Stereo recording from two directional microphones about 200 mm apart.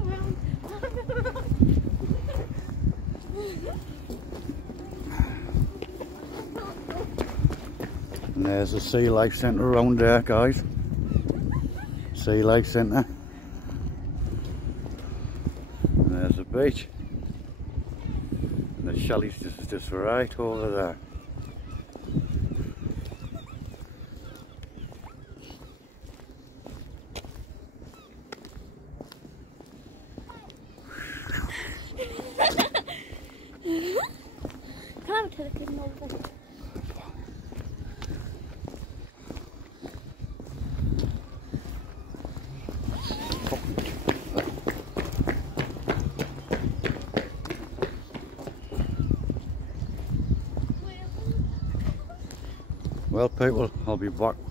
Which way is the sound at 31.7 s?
25° right (ahead or behind).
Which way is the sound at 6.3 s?
10° left (ahead or behind).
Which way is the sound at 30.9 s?
10° left (ahead or behind).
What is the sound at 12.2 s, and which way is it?
Speech, 20° left (ahead or behind).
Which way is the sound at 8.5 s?
15° left (ahead or behind).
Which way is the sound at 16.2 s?
10° left (ahead or behind).